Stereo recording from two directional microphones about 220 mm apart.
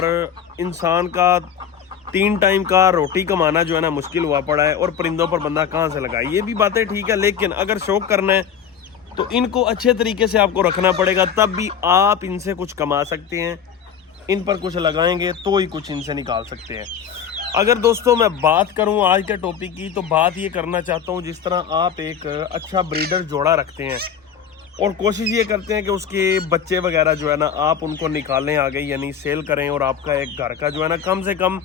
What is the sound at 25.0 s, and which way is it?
Speech, 15° right (ahead or behind).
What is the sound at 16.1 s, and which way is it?
Speech, 20° right (ahead or behind).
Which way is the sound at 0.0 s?
15° right (ahead or behind).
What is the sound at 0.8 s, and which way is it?
A man's voice, 10° right (ahead or behind).